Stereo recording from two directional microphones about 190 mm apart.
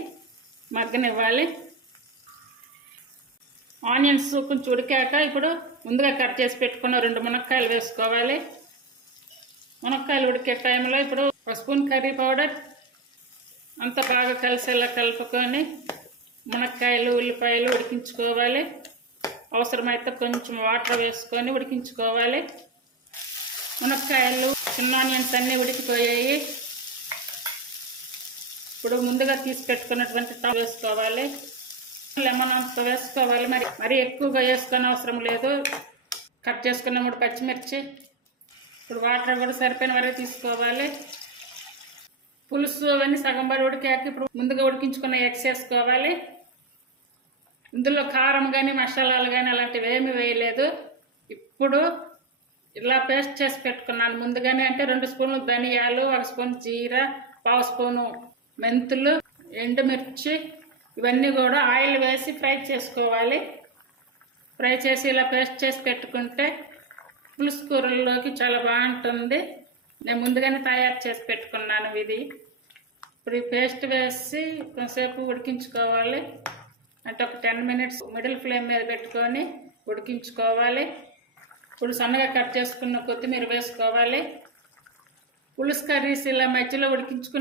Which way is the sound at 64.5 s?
55° right (ahead or behind).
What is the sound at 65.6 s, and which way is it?
A woman's voice, 55° right (ahead or behind).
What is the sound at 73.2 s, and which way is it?
A woman's voice, 55° right (ahead or behind).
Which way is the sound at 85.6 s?
60° right (ahead or behind).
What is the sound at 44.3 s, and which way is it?
A woman's voice, 60° right (ahead or behind).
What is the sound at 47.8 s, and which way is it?
A woman's voice, 55° right (ahead or behind).